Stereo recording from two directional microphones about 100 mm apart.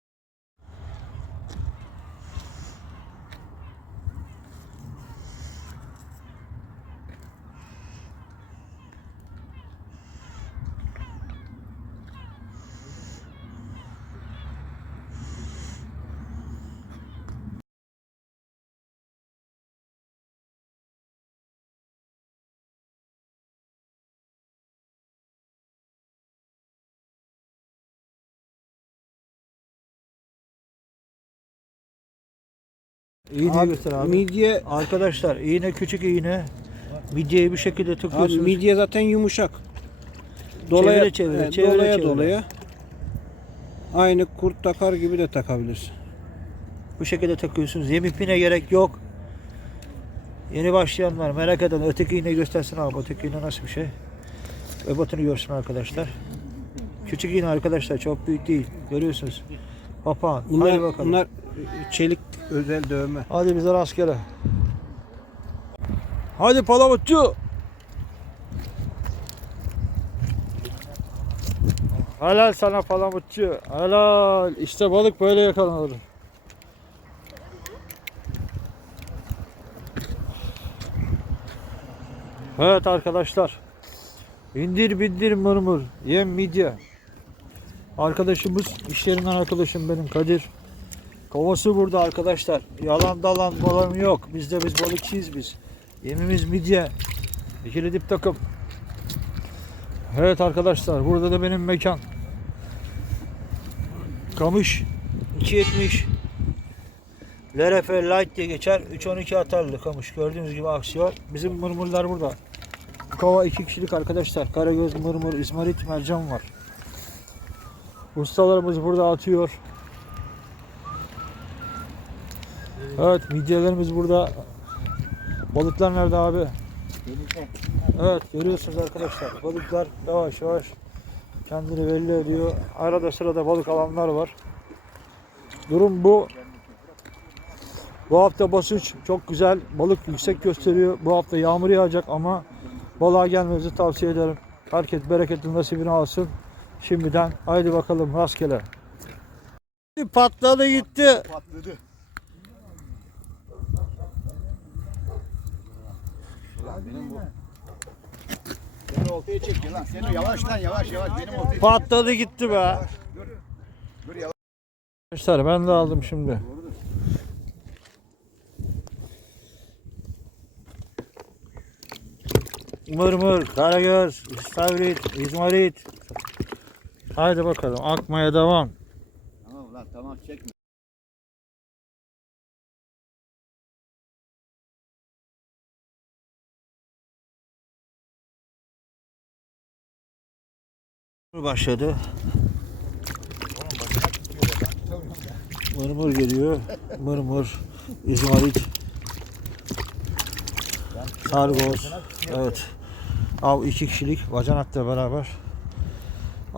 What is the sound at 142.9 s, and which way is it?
Speech, 30° left (ahead or behind).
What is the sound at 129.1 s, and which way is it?
Speech, 15° left (ahead or behind).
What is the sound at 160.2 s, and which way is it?
Speech, 25° left (ahead or behind).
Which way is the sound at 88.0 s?
20° left (ahead or behind).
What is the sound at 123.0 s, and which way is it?
Speech, 35° left (ahead or behind).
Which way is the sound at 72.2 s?
25° left (ahead or behind).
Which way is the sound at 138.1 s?
20° left (ahead or behind).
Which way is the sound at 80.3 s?
25° left (ahead or behind).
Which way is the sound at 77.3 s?
Centre (ahead or behind).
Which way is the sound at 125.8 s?
45° left (ahead or behind).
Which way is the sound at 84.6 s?
20° left (ahead or behind).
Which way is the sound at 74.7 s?
70° left (ahead or behind).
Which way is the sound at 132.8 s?
20° left (ahead or behind).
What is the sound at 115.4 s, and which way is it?
Speech, 30° left (ahead or behind).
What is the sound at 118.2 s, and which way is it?
Speech, 30° left (ahead or behind).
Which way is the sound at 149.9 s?
35° left (ahead or behind).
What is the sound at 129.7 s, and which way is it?
Speech, 35° left (ahead or behind).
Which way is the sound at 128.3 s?
40° left (ahead or behind).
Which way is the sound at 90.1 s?
25° left (ahead or behind).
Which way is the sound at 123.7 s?
40° left (ahead or behind).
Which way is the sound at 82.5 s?
25° left (ahead or behind).